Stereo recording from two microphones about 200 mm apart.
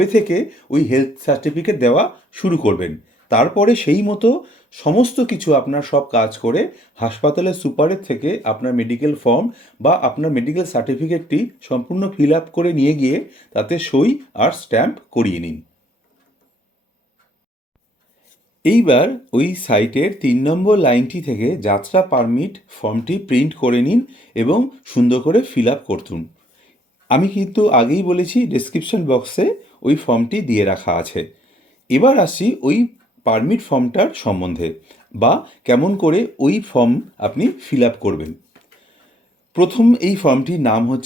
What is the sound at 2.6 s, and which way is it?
Speech, 25° left (ahead or behind).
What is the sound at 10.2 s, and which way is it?
Speech, 30° left (ahead or behind).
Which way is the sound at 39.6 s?
25° left (ahead or behind).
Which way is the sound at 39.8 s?
45° left (ahead or behind).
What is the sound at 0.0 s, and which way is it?
Speech, 45° left (ahead or behind).